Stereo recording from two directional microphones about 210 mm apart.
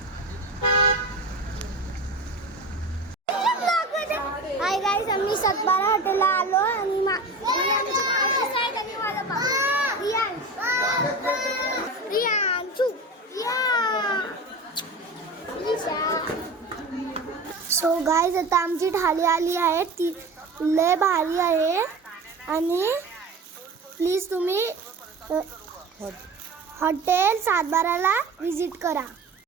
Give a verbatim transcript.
Hi guys, आम्ही सतबारा हॉटेलला आलो आणि सो गाईज आता आमची थाली आली आहे, ती लय भारी आहे. आणि प्लीज तुम्ही हॉटेल सातबाराला विजिट करा.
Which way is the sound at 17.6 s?
10° right (ahead or behind).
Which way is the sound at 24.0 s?
10° right (ahead or behind).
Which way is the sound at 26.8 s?
10° right (ahead or behind).